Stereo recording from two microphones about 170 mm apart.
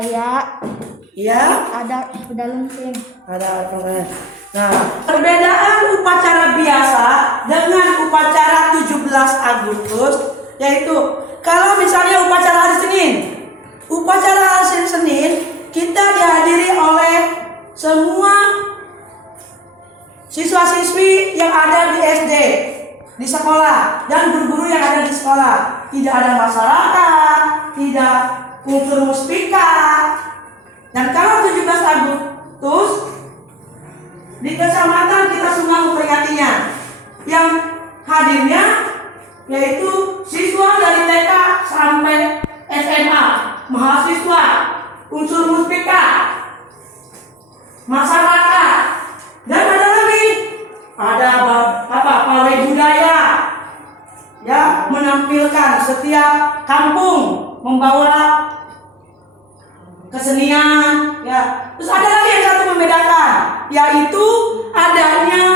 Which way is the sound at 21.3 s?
20° right (ahead or behind).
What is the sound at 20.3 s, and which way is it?
Speech, centre (ahead or behind).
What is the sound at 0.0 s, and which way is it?
Speech, centre (ahead or behind).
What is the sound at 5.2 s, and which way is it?
Speech, centre (ahead or behind).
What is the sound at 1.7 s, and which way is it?
Speech, centre (ahead or behind).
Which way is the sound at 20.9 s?
15° right (ahead or behind).